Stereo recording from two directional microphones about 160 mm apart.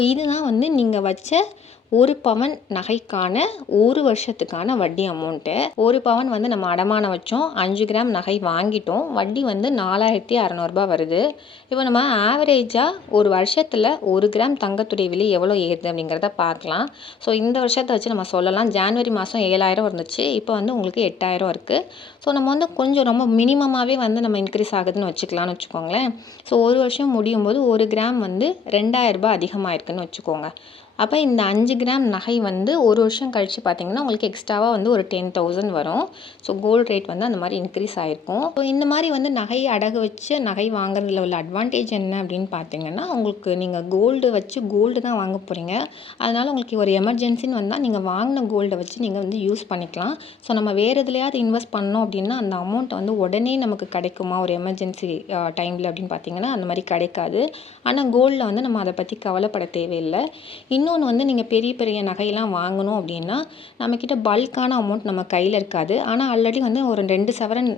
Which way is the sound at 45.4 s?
40° left (ahead or behind).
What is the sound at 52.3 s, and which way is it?
A woman's voice, 35° left (ahead or behind).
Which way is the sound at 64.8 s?
30° left (ahead or behind).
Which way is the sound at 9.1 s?
30° left (ahead or behind).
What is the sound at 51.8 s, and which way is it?
A woman's voice, 25° left (ahead or behind).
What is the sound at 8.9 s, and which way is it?
A woman's voice, 15° left (ahead or behind).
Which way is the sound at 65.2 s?
45° left (ahead or behind).